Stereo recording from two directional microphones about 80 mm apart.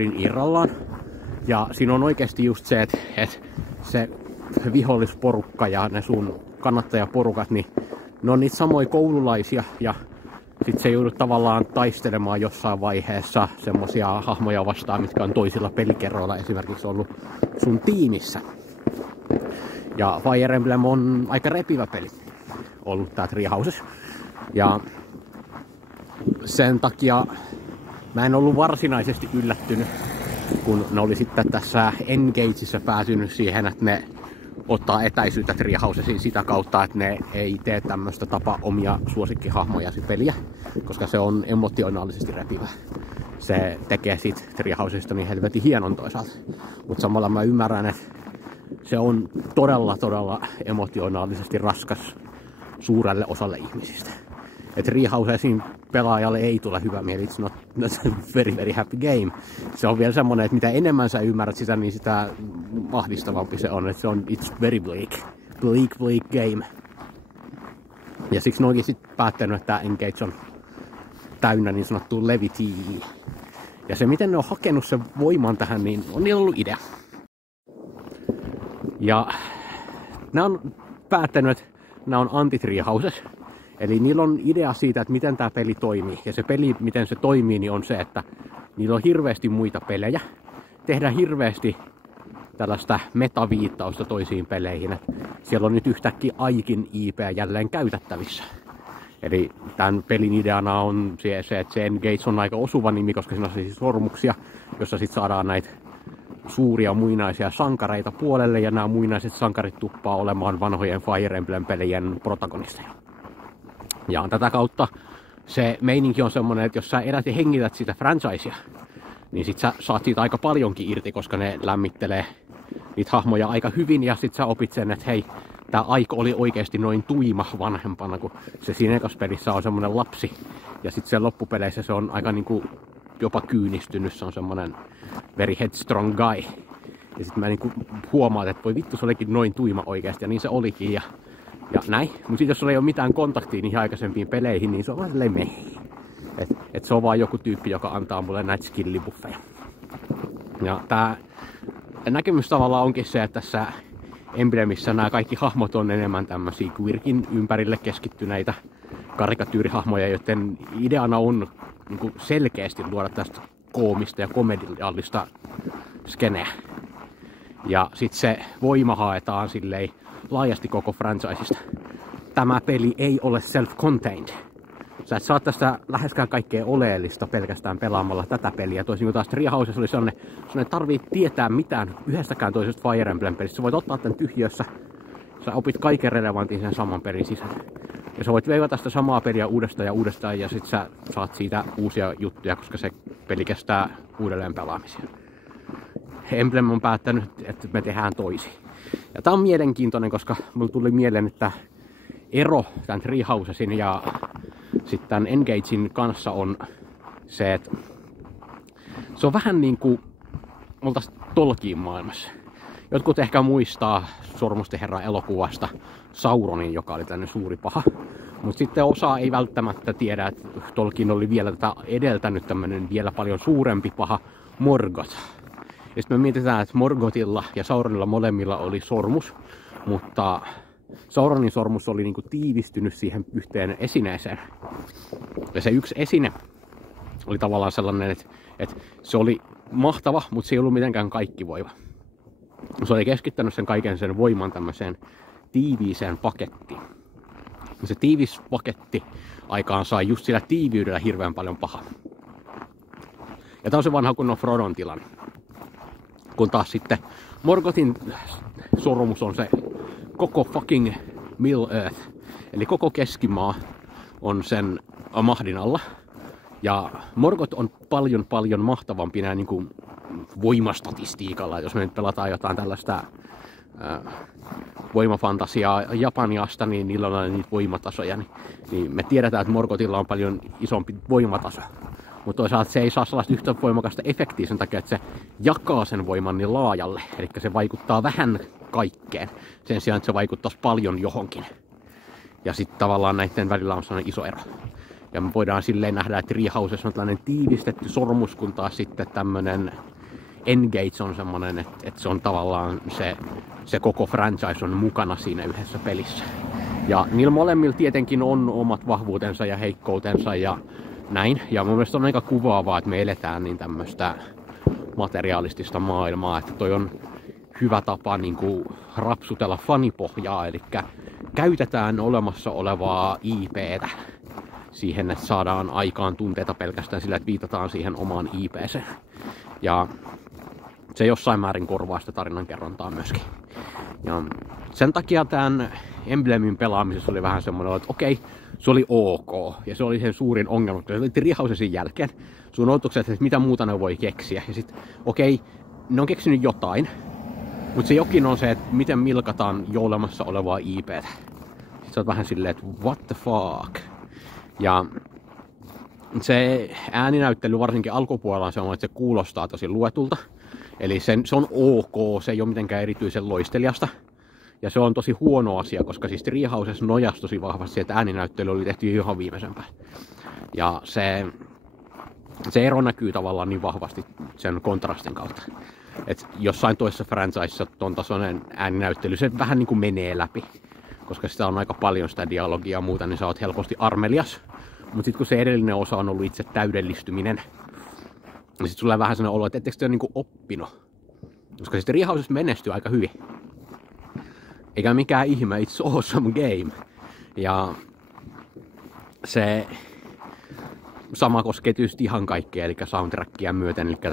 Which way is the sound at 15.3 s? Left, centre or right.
Right.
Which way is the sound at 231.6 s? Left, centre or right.
Right.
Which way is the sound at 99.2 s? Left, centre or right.
Right.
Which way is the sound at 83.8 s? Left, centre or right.
Right.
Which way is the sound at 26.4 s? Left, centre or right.
Right.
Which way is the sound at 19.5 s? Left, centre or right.
Right.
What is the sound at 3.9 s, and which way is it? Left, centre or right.
Speech, right.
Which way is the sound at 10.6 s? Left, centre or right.
Right.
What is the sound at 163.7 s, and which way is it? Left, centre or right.
Speech, centre.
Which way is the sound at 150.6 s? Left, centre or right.
Centre.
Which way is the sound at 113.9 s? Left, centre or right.
Right.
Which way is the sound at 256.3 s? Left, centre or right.
Centre.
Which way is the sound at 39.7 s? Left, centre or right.
Right.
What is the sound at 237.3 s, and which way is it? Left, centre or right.
Speech, centre.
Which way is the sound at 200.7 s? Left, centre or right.
Right.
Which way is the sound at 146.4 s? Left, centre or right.
Right.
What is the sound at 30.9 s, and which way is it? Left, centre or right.
Speech, right.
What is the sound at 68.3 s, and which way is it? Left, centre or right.
Speech, right.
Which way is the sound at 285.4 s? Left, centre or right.
Centre.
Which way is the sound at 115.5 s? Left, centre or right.
Centre.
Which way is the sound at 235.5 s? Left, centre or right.
Centre.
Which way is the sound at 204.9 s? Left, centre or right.
Centre.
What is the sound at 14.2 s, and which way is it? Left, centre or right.
Speech, right.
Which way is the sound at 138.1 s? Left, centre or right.
Centre.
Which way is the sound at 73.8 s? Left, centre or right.
Right.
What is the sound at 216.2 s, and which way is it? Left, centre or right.
Speech, centre.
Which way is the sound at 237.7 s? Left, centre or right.
Centre.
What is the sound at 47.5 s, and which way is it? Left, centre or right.
Speech, right.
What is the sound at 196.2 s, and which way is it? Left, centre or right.
Speech, right.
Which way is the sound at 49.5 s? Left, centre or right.
Right.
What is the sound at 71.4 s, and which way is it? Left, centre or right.
Speech, right.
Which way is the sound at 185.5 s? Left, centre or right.
Right.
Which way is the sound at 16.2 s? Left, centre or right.
Right.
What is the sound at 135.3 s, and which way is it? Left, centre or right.
Speech, right.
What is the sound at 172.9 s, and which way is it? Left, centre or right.
Speech, right.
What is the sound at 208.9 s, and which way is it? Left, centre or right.
Speech, centre.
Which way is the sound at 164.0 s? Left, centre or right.
Centre.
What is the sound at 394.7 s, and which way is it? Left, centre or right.
Speech, centre.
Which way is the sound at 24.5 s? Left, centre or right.
Right.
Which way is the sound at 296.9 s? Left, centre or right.
Right.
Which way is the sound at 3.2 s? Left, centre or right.
Right.